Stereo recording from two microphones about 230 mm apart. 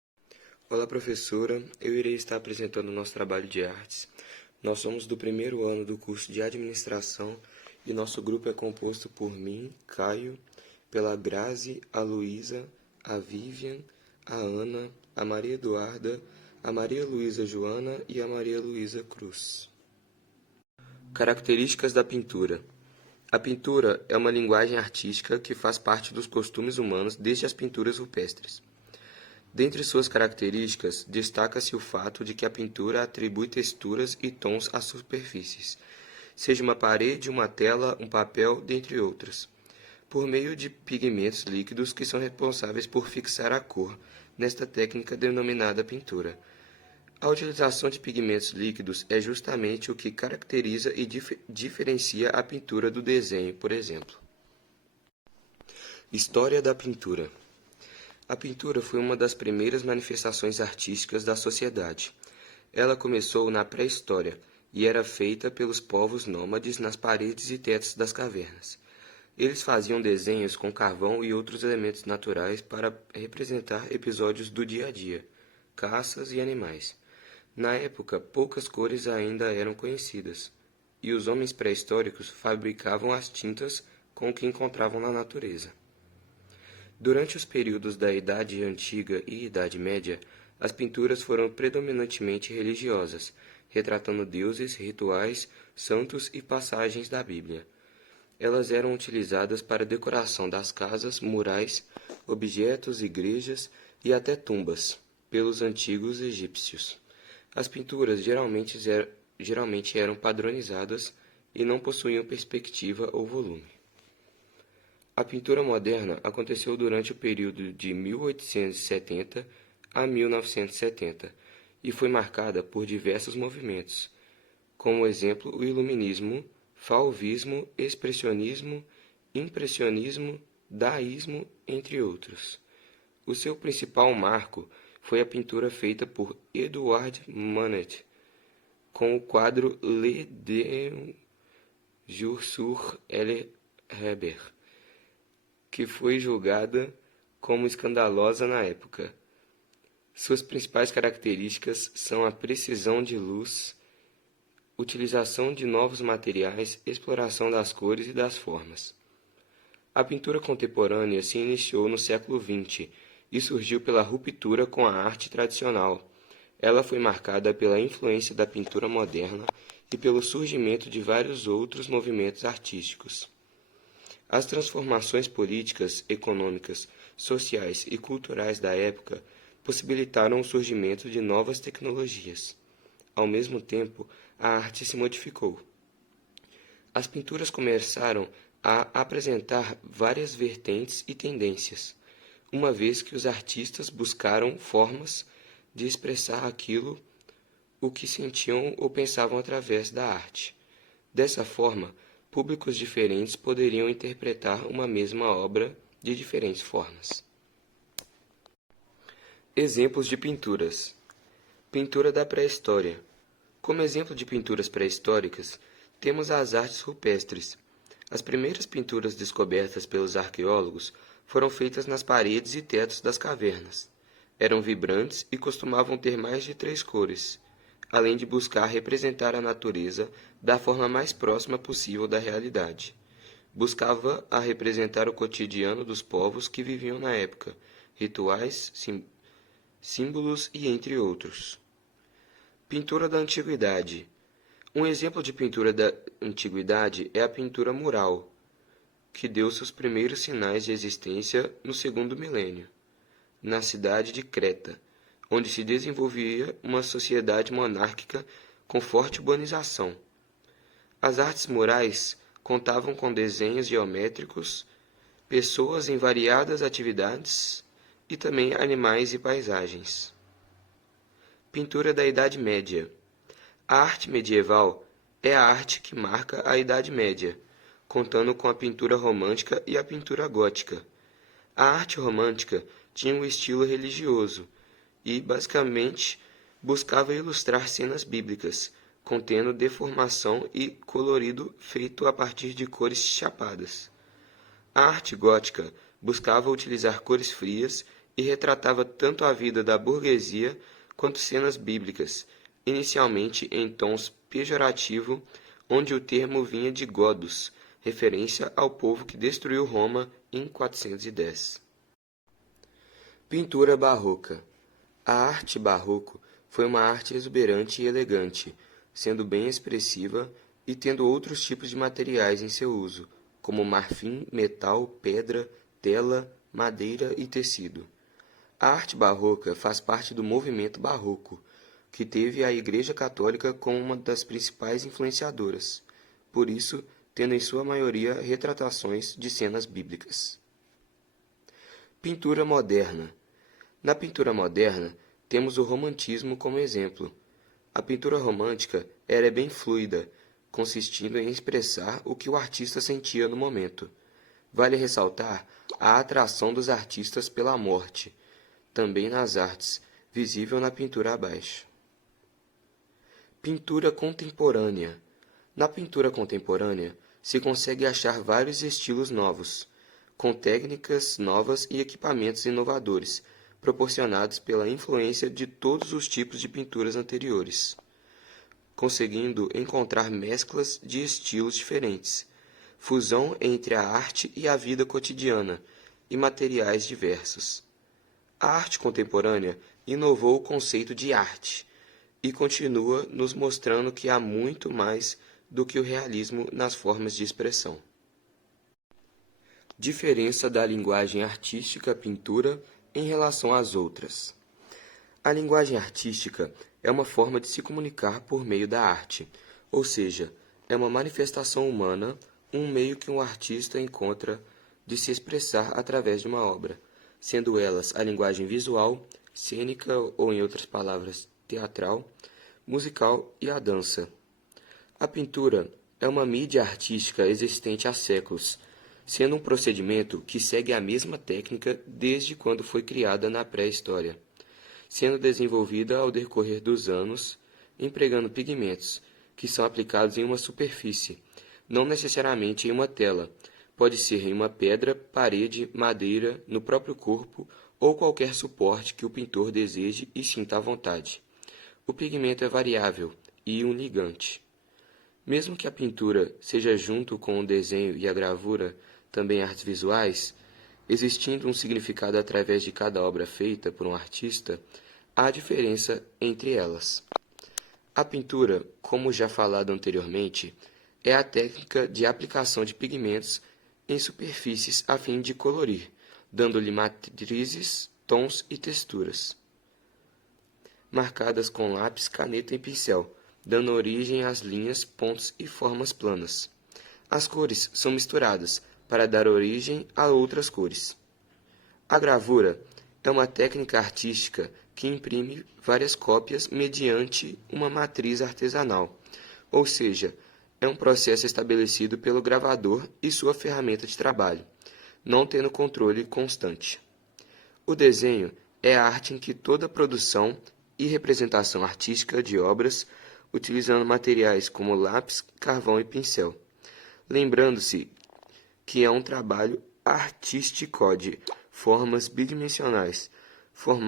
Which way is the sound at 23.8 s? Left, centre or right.
Right.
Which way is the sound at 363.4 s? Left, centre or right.
Right.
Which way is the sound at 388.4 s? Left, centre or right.
Right.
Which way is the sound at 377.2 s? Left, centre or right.
Right.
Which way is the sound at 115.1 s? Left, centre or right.
Right.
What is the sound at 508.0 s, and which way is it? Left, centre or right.
Speech, right.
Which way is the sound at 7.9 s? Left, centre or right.
Right.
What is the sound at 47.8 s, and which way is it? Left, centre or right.
Speech, right.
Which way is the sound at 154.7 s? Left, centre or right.
Right.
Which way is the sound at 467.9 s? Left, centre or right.
Right.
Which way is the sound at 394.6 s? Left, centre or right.
Right.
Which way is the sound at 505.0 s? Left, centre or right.
Right.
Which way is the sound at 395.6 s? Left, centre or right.
Right.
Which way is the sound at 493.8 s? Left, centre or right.
Right.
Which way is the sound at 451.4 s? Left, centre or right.
Right.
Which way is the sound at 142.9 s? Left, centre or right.
Right.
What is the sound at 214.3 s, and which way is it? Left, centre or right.
A man's voice, right.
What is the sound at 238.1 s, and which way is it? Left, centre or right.
Speech, right.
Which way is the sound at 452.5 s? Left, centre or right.
Right.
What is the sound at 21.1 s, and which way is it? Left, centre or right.
Speech, right.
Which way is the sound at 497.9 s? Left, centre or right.
Right.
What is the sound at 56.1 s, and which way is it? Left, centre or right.
Speech, right.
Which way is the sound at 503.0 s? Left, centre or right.
Right.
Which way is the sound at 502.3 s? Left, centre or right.
Right.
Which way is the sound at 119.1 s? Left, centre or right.
Right.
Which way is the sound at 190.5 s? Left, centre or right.
Right.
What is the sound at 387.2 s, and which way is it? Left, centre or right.
Speech, right.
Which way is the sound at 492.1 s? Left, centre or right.
Right.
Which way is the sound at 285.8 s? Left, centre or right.
Right.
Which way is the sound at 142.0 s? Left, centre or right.
Right.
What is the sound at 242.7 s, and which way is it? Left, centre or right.
Speech, right.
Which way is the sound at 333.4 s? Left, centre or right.
Right.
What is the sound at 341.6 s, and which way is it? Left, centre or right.
Speech, right.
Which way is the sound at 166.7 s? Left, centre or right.
Right.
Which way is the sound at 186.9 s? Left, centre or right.
Right.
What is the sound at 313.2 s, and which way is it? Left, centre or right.
A man's voice, right.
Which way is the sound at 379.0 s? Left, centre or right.
Right.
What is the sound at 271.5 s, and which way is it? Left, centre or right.
Speech, right.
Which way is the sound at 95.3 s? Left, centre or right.
Right.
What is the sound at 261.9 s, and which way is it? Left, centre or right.
Speech, right.